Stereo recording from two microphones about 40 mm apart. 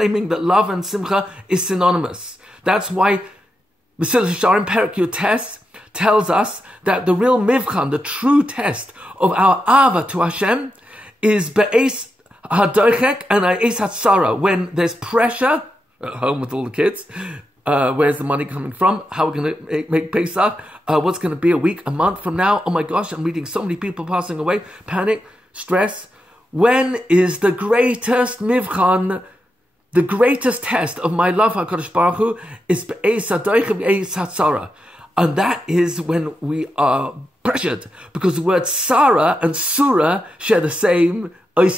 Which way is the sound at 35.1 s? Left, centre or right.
Centre.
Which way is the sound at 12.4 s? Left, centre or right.
Right.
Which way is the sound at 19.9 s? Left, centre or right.
Right.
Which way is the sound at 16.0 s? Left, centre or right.
Right.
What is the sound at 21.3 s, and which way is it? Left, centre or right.
Speech, right.